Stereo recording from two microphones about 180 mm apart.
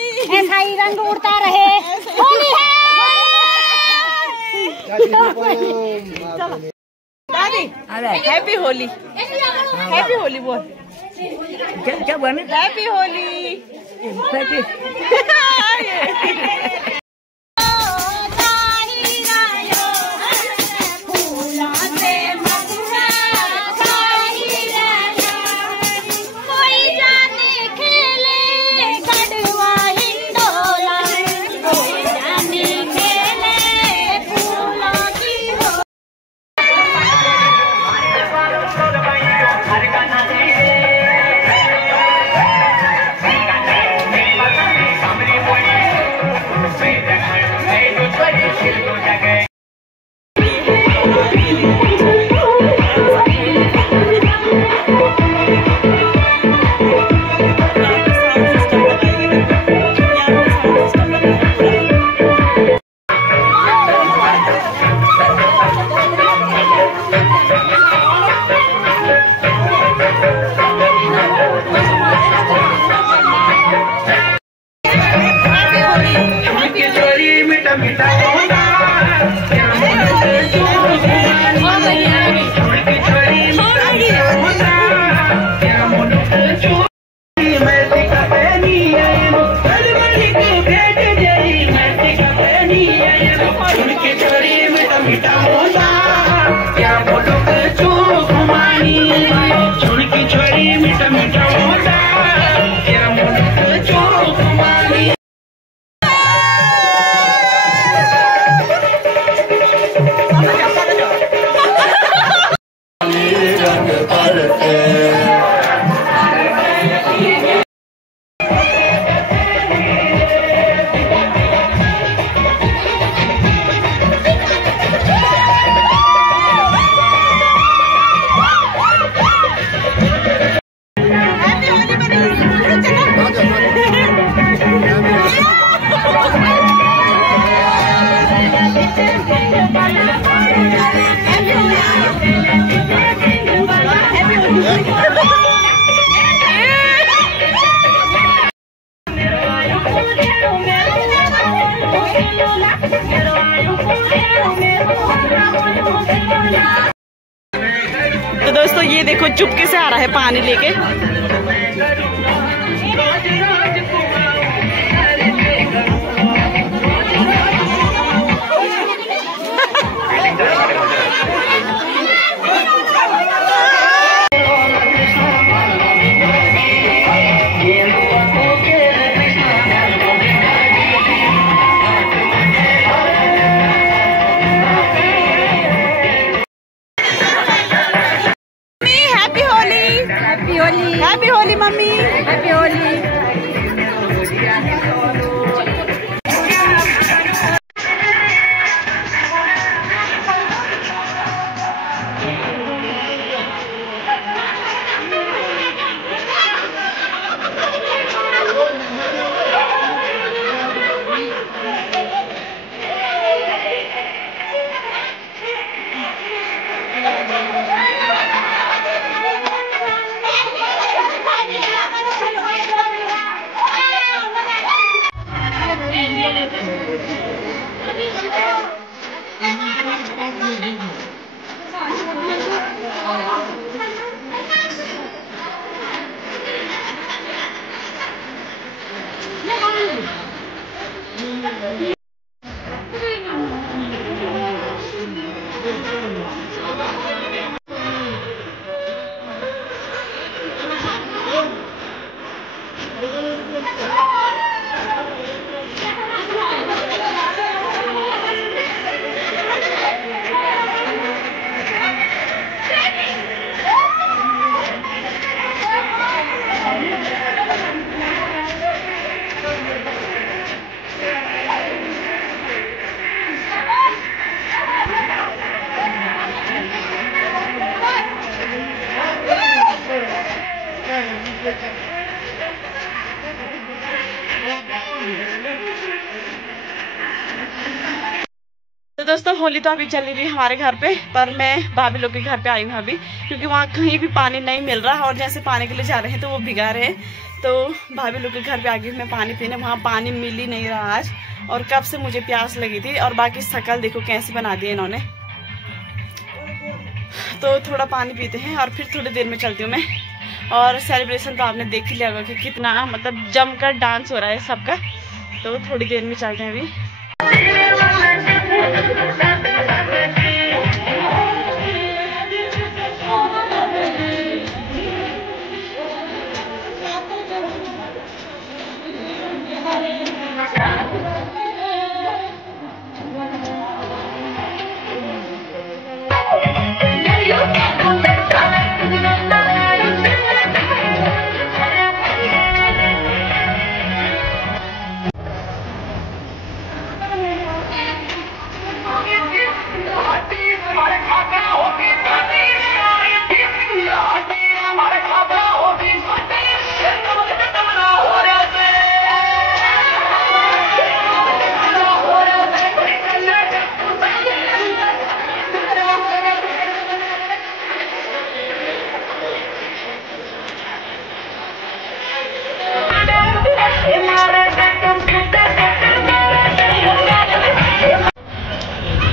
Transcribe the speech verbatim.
ऐसा ही रंग उड़ता रहे। होली है। दादी हैप्पी होली, हैप्पी होली बोल। क्या क्या बने? हैप्पी होली। तो दोस्तों ये देखो चुपके से आ रहा है पानी लेके। Happy Holi mummy, happy Holi. तो दोस्तों होली तो अभी चली रही हमारे घर पे, पर मैं भाभी लोग के घर पे आई हूँ अभी, क्योंकि वहाँ कहीं भी पानी नहीं मिल रहा और जैसे पानी के लिए जा रहे हैं तो वो भिगा रहे हैं। तो भाभी लोग के घर पे आ गई मैं पानी पीने, वहाँ पानी मिल ही नहीं रहा आज, और कब से मुझे प्यास लगी थी। और बाकी शक्ल देखो कैसी बना दी इन्होंने। तो थोड़ा पानी पीते हैं और फिर थोड़ी देर में चलती हूँ मैं। और सेलिब्रेशन तो आपने देख ही लिया होगा कि कितना मतलब जमकर डांस हो रहा है सबका। तो थोड़ी देर में चलते हैं अभी।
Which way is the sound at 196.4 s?
50° left (ahead or behind).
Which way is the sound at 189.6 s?
10° right (ahead or behind).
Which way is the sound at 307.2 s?
5° left (ahead or behind).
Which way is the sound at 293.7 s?
Centre (ahead or behind).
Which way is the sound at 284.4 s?
Centre (ahead or behind).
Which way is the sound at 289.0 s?
Centre (ahead or behind).